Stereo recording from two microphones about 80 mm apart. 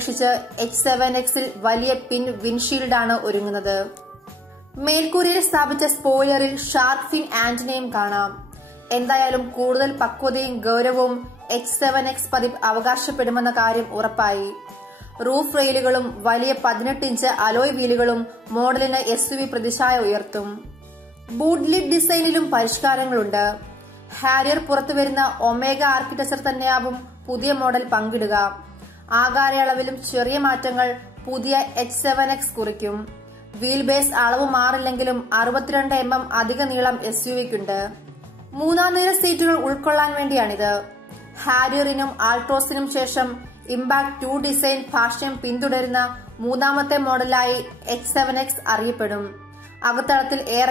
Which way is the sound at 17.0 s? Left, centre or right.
Right.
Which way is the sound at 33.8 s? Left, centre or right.
Right.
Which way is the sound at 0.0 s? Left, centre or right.
Right.